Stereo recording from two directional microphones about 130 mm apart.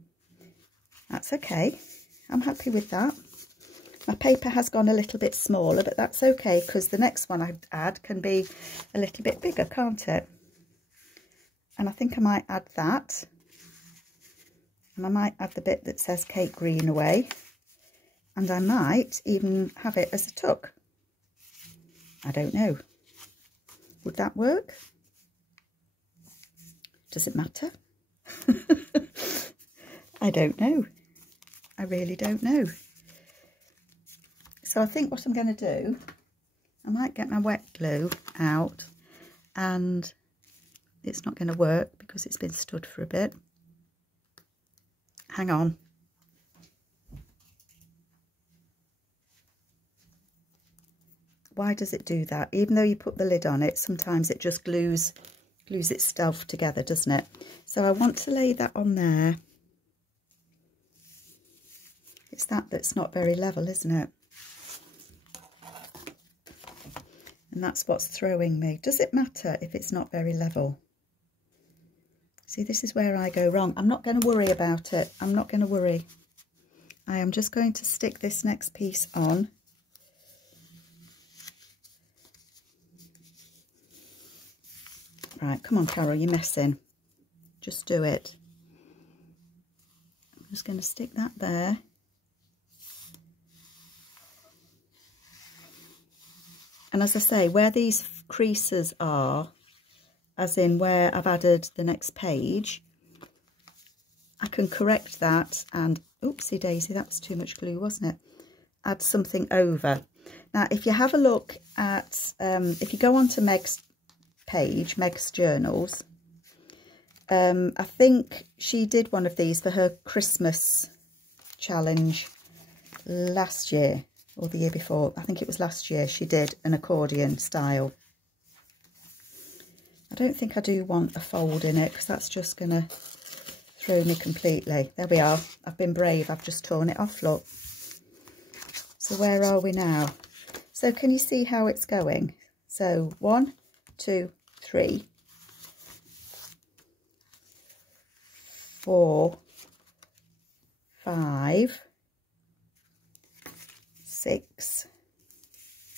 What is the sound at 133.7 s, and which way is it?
Speech, 40° left (ahead or behind).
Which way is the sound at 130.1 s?
40° left (ahead or behind).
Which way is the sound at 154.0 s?
30° left (ahead or behind).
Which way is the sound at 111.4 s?
35° left (ahead or behind).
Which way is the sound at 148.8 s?
35° left (ahead or behind).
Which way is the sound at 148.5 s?
35° left (ahead or behind).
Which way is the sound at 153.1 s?
15° left (ahead or behind).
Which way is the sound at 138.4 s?
25° left (ahead or behind).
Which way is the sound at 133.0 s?
35° left (ahead or behind).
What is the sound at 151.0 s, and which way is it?
Speech, 35° left (ahead or behind).